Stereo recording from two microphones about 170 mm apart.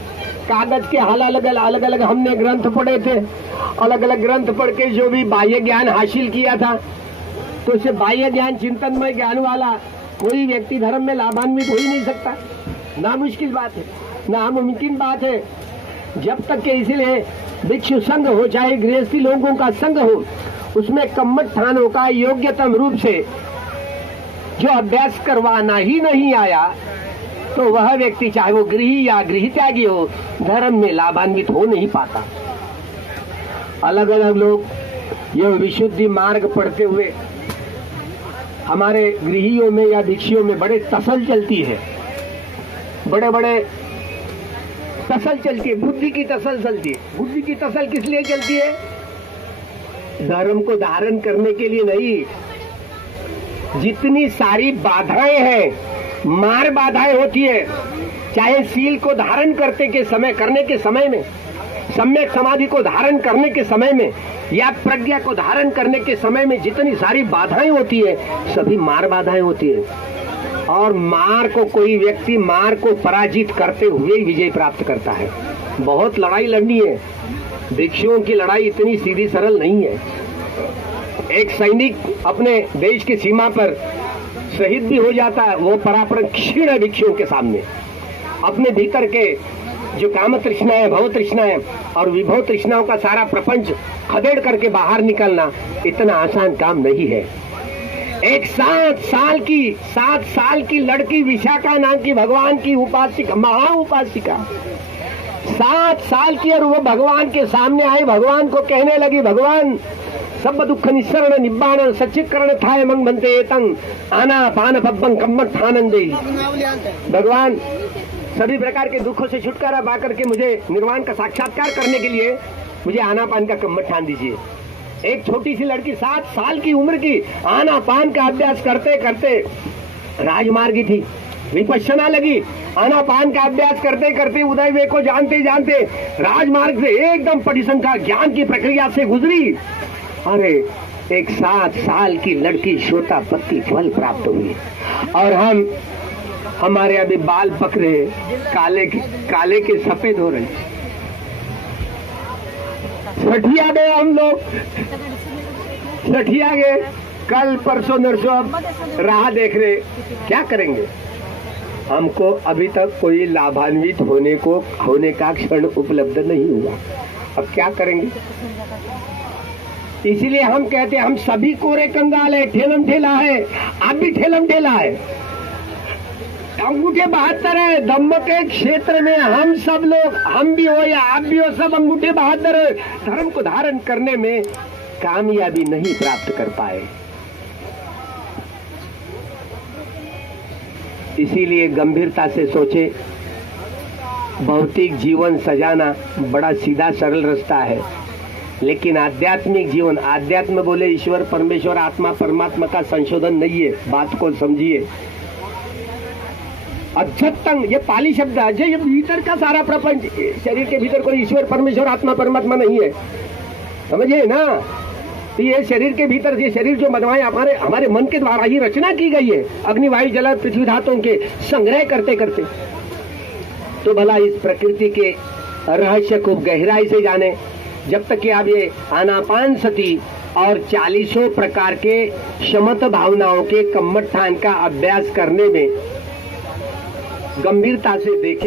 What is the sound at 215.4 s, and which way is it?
Speech, 40° right (ahead or behind).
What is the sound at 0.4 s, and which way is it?
A man's voice, 40° right (ahead or behind).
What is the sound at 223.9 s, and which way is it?
A man's voice, 40° right (ahead or behind).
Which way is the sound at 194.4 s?
40° right (ahead or behind).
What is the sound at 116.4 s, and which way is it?
Speech, 65° right (ahead or behind).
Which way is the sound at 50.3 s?
45° right (ahead or behind).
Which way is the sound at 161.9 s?
45° right (ahead or behind).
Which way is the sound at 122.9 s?
45° right (ahead or behind).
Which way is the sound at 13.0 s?
40° right (ahead or behind).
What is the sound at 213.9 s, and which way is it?
A man's voice, 35° right (ahead or behind).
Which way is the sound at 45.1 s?
40° right (ahead or behind).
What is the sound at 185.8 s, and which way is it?
Speech, centre (ahead or behind).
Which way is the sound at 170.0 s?
40° right (ahead or behind).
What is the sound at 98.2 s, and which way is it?
Speech, 40° right (ahead or behind).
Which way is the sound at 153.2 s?
40° right (ahead or behind).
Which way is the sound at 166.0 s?
45° right (ahead or behind).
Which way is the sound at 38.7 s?
35° right (ahead or behind).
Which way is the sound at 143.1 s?
40° right (ahead or behind).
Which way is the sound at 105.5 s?
40° right (ahead or behind).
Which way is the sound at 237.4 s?
45° right (ahead or behind).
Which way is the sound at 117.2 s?
40° right (ahead or behind).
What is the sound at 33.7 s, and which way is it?
Speech, 35° right (ahead or behind).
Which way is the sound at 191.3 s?
40° right (ahead or behind).